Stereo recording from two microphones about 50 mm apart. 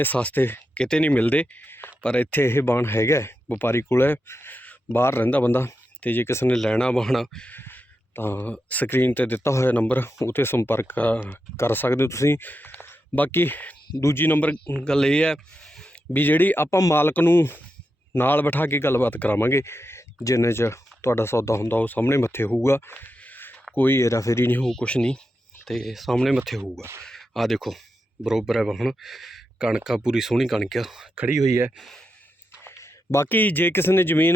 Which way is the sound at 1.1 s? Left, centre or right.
Left.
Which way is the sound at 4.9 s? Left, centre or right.
Left.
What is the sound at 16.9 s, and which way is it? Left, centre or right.
Speech, left.